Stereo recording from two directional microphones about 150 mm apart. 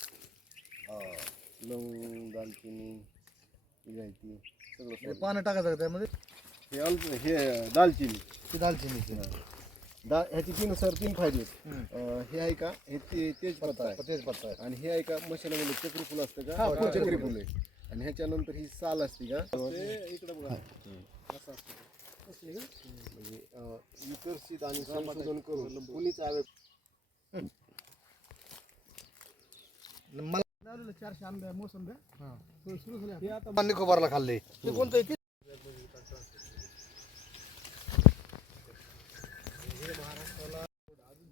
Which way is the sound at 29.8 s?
25° left (ahead or behind).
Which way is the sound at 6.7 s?
10° left (ahead or behind).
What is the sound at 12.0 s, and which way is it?
Speech, 10° right (ahead or behind).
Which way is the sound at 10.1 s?
5° right (ahead or behind).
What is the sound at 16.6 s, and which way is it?
Speech, centre (ahead or behind).